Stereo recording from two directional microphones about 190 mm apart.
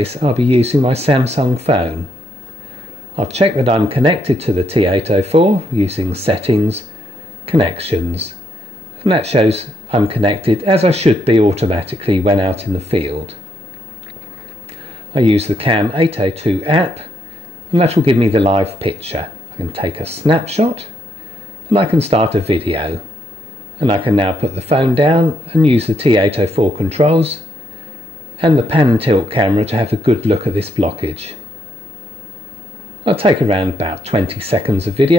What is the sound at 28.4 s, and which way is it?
Speech, 30° right (ahead or behind).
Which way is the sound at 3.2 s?
35° right (ahead or behind).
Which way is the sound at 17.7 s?
30° right (ahead or behind).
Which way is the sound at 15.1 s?
30° right (ahead or behind).